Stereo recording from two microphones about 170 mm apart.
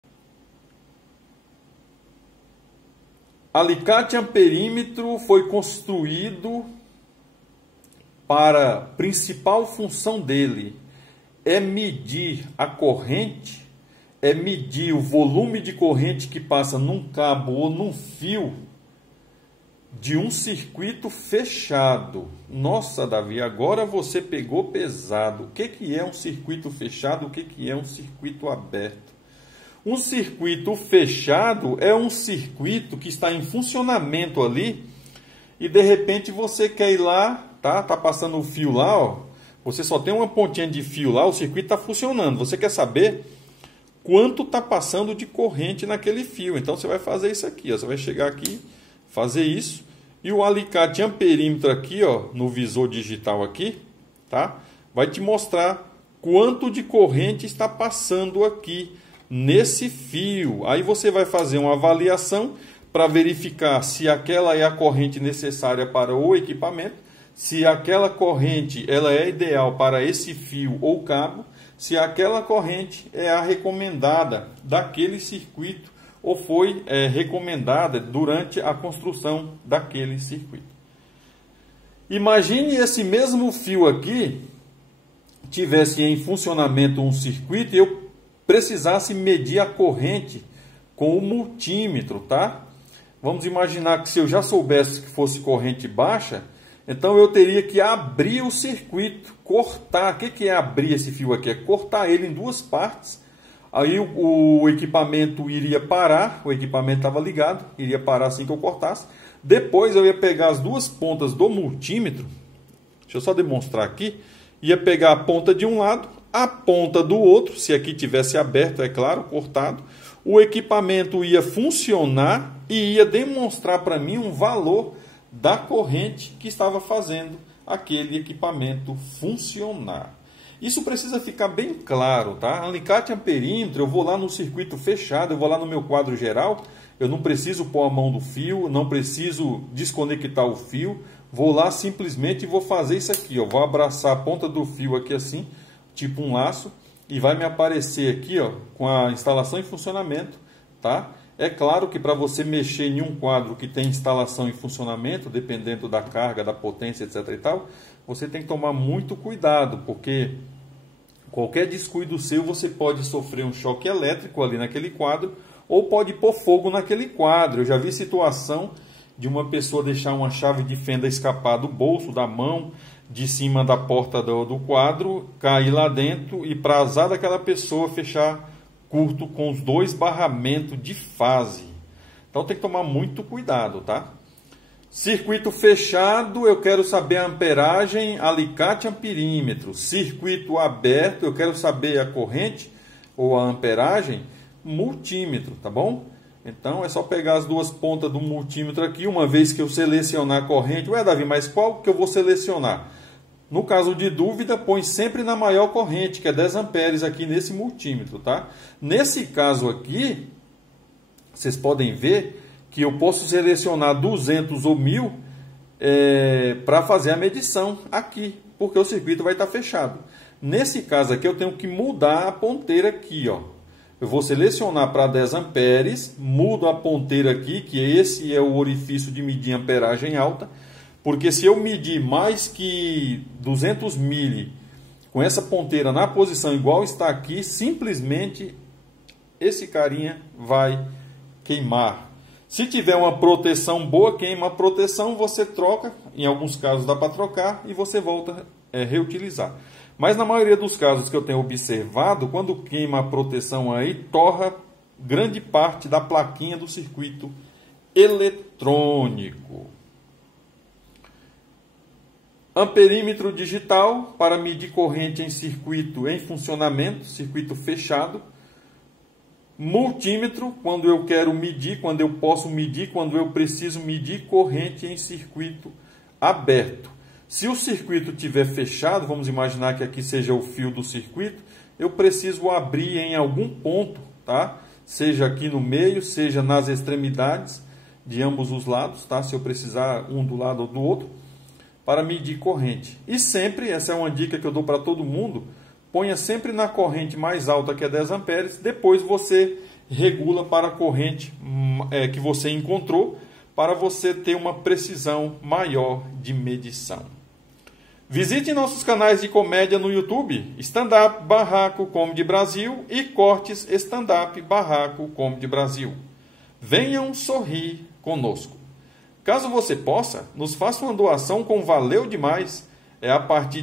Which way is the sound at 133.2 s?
20° left (ahead or behind).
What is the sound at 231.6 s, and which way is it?
Speech, 20° left (ahead or behind).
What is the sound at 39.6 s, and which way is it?
A man's voice, 10° left (ahead or behind).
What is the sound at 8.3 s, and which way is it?
Speech, 15° left (ahead or behind).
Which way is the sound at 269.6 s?
15° left (ahead or behind).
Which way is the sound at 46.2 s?
Centre (ahead or behind).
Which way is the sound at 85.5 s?
15° left (ahead or behind).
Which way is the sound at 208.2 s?
20° left (ahead or behind).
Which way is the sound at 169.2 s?
30° left (ahead or behind).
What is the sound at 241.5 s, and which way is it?
Speech, 25° left (ahead or behind).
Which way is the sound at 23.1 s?
10° left (ahead or behind).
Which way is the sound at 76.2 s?
10° left (ahead or behind).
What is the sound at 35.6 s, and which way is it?
Speech, 15° left (ahead or behind).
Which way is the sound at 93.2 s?
15° left (ahead or behind).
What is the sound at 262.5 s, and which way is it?
Speech, 10° left (ahead or behind).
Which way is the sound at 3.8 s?
15° left (ahead or behind).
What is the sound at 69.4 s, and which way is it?
Speech, 5° right (ahead or behind).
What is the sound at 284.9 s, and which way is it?
Speech, 15° left (ahead or behind).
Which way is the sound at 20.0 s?
15° left (ahead or behind).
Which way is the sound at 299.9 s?
30° left (ahead or behind).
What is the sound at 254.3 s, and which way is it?
Speech, 10° left (ahead or behind).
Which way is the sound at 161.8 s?
15° left (ahead or behind).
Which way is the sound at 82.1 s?
10° left (ahead or behind).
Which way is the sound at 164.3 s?
10° left (ahead or behind).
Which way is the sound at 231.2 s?
Centre (ahead or behind).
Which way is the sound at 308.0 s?
Centre (ahead or behind).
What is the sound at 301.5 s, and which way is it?
Speech, 5° right (ahead or behind).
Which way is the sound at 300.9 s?
10° left (ahead or behind).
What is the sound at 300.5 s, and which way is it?
A man's voice, 25° left (ahead or behind).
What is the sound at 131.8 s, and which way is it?
Speech, centre (ahead or behind).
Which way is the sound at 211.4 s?
15° left (ahead or behind).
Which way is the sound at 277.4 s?
15° left (ahead or behind).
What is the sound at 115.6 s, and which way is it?
Speech, centre (ahead or behind).